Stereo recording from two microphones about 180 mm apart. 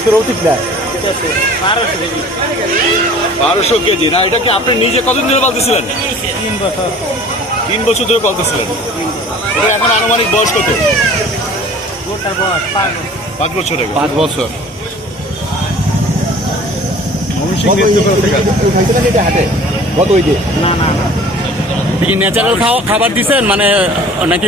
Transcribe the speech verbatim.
বারোশো কেজি না, এটা কি আপনি নিজে কতদিন ধরে পালতেছিলেন? তিন বছর তিন বছর ধরে পালতেছিলেন। এটা এখন আনুমানিক বয়স কত? পাঁচ বছর পাঁচ বছর হাটে কত? ন্যাচারাল খাবার দিচ্ছেন মানে নাকি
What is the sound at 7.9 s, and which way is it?
Speech, 35° left (ahead or behind).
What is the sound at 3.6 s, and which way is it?
Speech, 35° left (ahead or behind).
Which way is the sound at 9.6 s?
40° left (ahead or behind).